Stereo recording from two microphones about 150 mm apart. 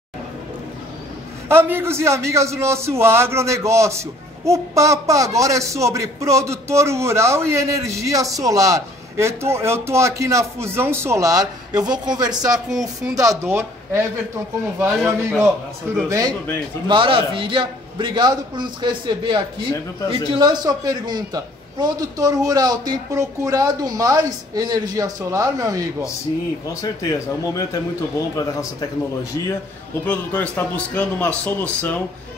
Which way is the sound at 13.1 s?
20° right (ahead or behind).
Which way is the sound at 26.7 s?
20° left (ahead or behind).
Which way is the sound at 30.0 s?
10° left (ahead or behind).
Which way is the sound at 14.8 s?
20° right (ahead or behind).